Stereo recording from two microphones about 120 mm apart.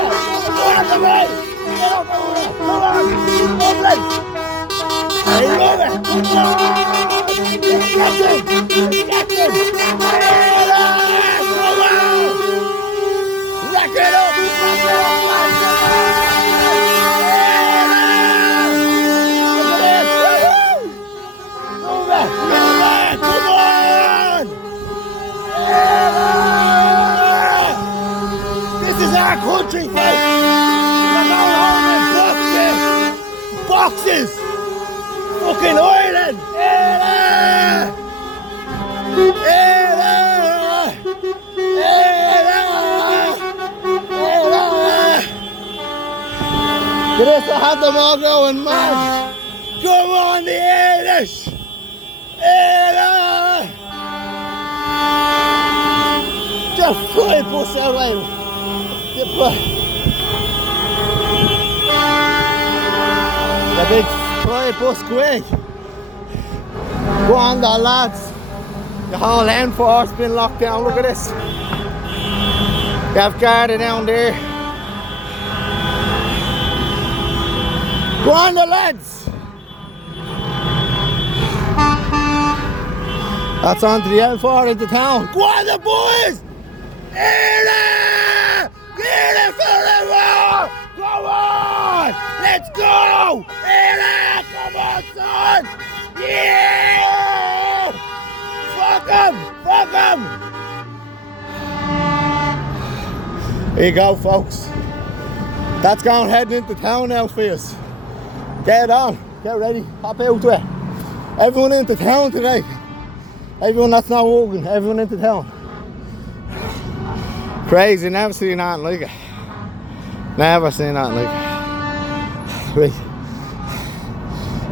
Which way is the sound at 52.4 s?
90° right.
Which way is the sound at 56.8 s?
45° right (ahead or behind).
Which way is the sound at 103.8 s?
90° right.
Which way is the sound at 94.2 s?
90° right.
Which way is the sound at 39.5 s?
75° right (ahead or behind).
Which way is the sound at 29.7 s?
90° right.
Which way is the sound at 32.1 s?
90° right.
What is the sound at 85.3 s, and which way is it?
Speech, 65° right (ahead or behind).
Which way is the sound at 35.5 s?
75° right (ahead or behind).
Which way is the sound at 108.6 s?
70° right (ahead or behind).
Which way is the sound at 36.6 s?
85° right.